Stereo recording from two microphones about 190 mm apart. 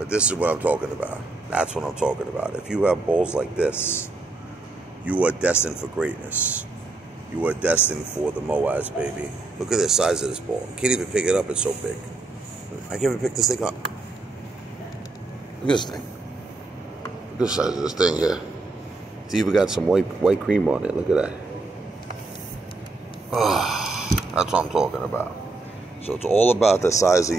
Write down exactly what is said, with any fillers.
But this is what I'm talking about. That's what I'm talking about. If you have balls like this, you are destined for greatness. You are destined for the Moaz, baby. Look at the size of this ball. You can't even pick it up. It's so big. I can't even pick this thing up. Look at this thing. Look at the size of this thing here. It's even got some white white cream on it. Look at that. Oh, that's what I'm talking about. So it's all about the size of your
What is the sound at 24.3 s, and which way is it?
Speech, 5° right (ahead or behind).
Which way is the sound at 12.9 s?
Centre (ahead or behind).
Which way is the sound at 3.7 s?
10° left (ahead or behind).